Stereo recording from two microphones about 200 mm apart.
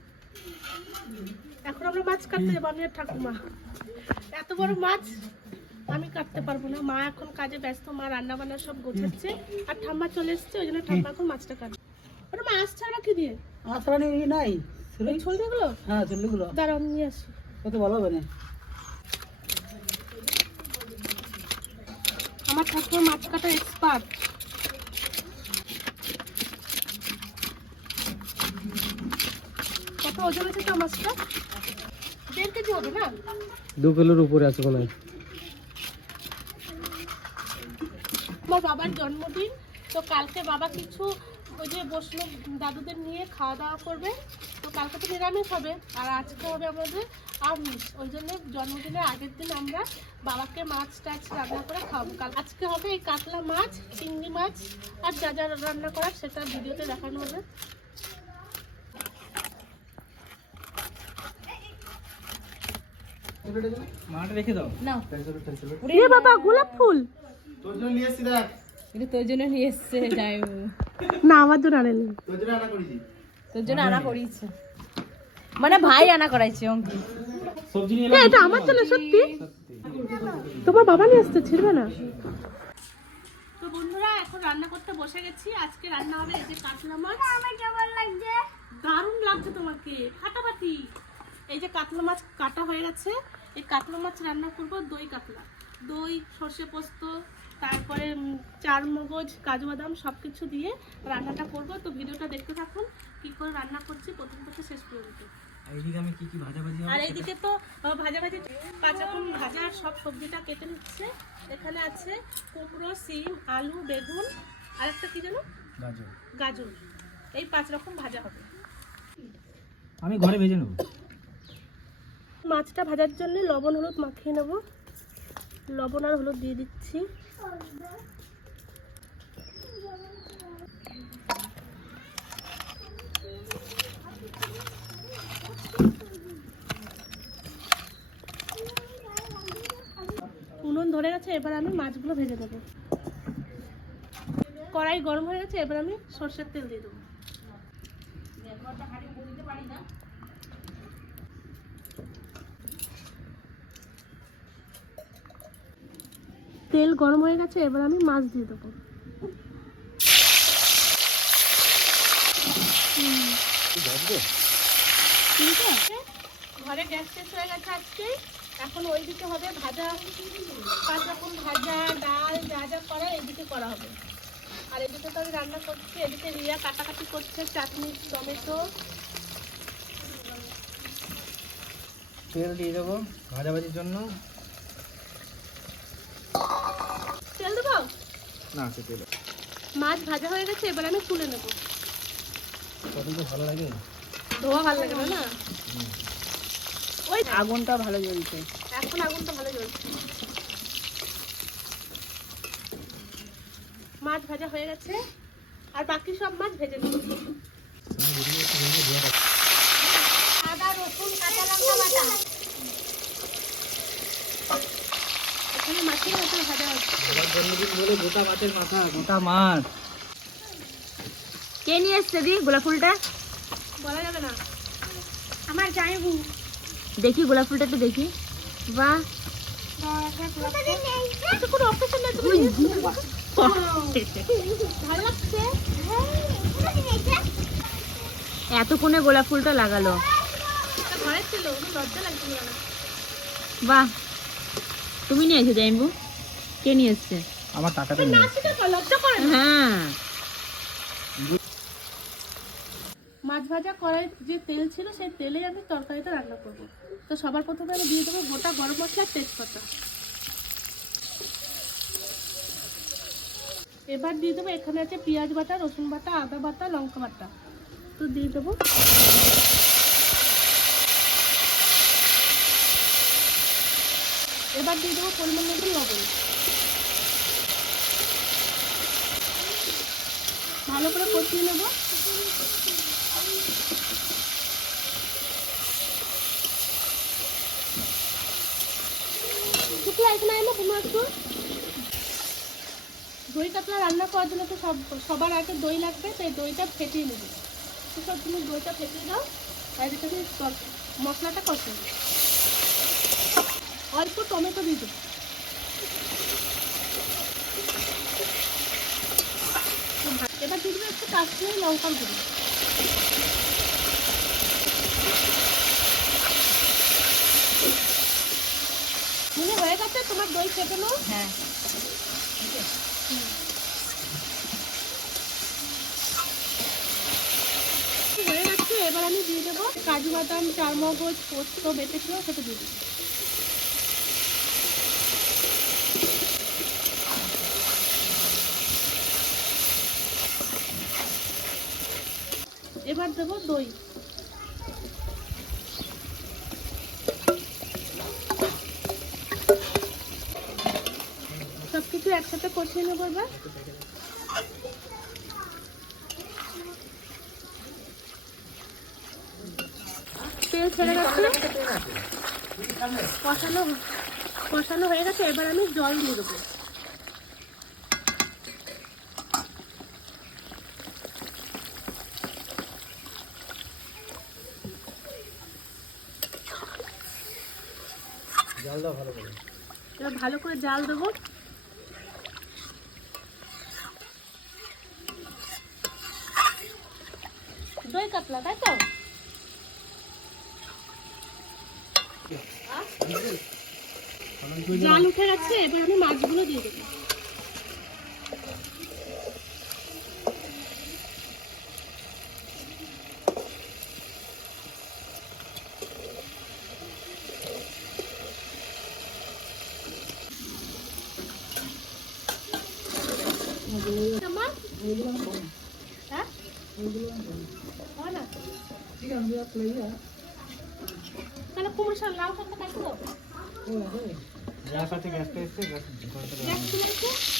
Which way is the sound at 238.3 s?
5° right (ahead or behind).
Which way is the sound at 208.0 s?
5° right (ahead or behind).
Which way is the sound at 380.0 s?
10° left (ahead or behind).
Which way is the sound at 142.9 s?
Centre (ahead or behind).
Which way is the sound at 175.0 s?
10° right (ahead or behind).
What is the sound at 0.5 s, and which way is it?
A woman's voice, centre (ahead or behind).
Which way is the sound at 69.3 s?
Centre (ahead or behind).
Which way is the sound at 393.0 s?
45° right (ahead or behind).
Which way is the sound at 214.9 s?
Centre (ahead or behind).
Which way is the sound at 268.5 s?
Centre (ahead or behind).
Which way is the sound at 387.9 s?
Centre (ahead or behind).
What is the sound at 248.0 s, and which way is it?
Speech, 35° right (ahead or behind).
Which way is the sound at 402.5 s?
45° right (ahead or behind).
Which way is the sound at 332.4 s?
Centre (ahead or behind).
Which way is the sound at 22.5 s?
Centre (ahead or behind).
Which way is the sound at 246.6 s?
Centre (ahead or behind).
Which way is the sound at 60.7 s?
5° right (ahead or behind).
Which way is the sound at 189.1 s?
Centre (ahead or behind).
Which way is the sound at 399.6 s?
45° right (ahead or behind).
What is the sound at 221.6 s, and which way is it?
Speech, 5° right (ahead or behind).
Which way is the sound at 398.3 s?
45° right (ahead or behind).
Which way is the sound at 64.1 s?
Centre (ahead or behind).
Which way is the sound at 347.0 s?
Centre (ahead or behind).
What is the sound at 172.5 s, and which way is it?
Speech, 30° right (ahead or behind).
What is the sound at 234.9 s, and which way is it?
Speech, 25° right (ahead or behind).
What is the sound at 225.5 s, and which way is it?
Speech, 5° right (ahead or behind).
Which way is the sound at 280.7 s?
Centre (ahead or behind).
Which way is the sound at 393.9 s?
45° right (ahead or behind).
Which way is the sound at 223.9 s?
5° right (ahead or behind).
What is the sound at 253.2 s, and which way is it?
A woman's voice, 20° left (ahead or behind).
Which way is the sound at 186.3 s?
Centre (ahead or behind).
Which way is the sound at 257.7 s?
10° right (ahead or behind).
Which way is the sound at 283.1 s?
Centre (ahead or behind).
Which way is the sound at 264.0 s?
10° right (ahead or behind).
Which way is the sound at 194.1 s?
Centre (ahead or behind).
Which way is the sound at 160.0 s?
Centre (ahead or behind).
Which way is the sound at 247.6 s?
15° right (ahead or behind).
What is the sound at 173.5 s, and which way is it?
Speech, 5° right (ahead or behind).